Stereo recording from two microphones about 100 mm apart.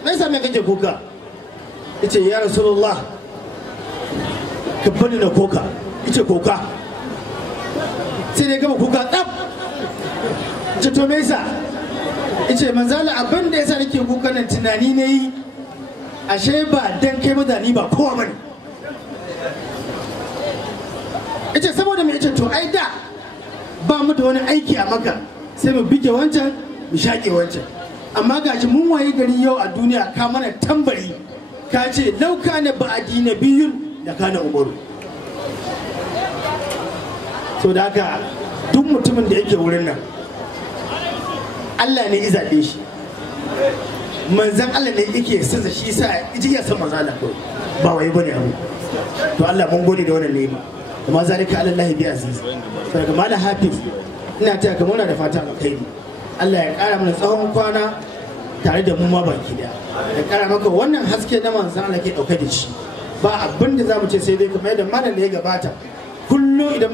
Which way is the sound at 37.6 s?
30° left (ahead or behind).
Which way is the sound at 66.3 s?
30° left (ahead or behind).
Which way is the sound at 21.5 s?
25° left (ahead or behind).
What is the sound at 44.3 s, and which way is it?
A man's voice, 30° left (ahead or behind).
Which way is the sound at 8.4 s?
25° left (ahead or behind).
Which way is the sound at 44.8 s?
25° left (ahead or behind).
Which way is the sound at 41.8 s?
25° left (ahead or behind).